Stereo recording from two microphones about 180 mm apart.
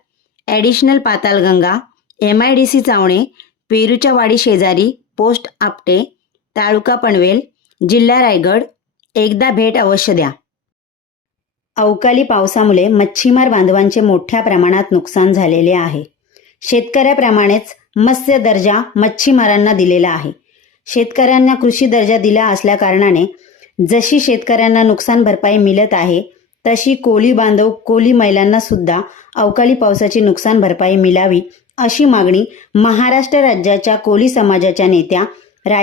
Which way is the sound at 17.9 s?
45° left (ahead or behind).